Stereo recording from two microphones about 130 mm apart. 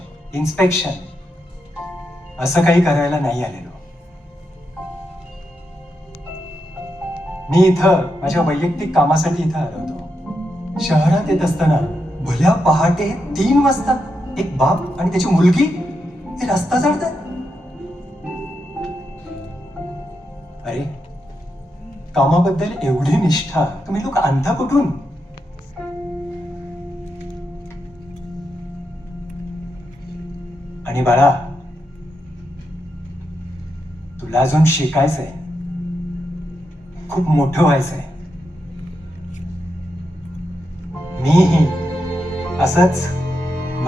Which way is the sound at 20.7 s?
Centre (ahead or behind).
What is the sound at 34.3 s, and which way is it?
Speech, 20° left (ahead or behind).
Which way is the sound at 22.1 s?
Centre (ahead or behind).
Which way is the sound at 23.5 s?
15° left (ahead or behind).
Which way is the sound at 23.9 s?
25° left (ahead or behind).